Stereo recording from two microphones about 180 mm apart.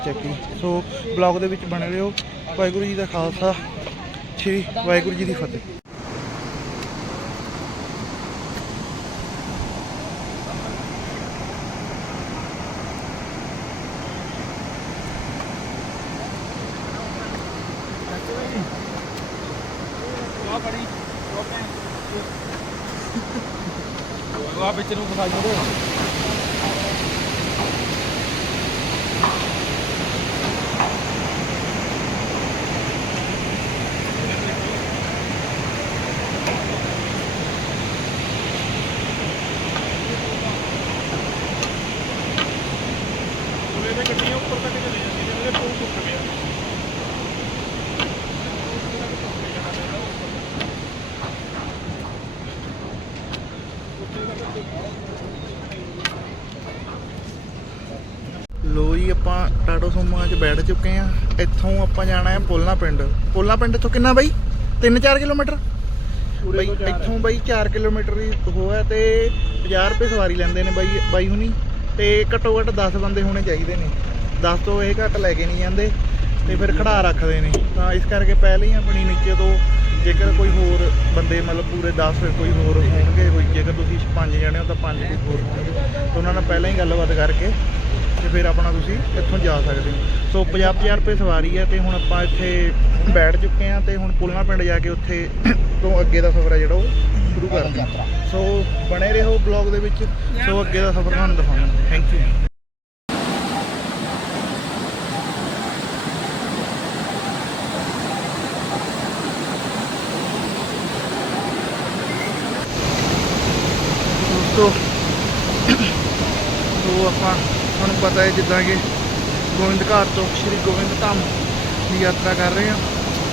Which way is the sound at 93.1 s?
25° left (ahead or behind).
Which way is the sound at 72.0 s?
5° left (ahead or behind).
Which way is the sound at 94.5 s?
10° left (ahead or behind).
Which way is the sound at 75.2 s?
20° left (ahead or behind).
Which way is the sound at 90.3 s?
Centre (ahead or behind).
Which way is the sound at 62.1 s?
5° left (ahead or behind).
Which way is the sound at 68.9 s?
5° left (ahead or behind).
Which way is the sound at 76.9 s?
5° left (ahead or behind).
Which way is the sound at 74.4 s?
5° left (ahead or behind).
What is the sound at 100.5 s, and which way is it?
Speech, 5° left (ahead or behind).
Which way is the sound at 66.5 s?
5° left (ahead or behind).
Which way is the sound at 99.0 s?
30° left (ahead or behind).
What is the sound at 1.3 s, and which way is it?
Speech, centre (ahead or behind).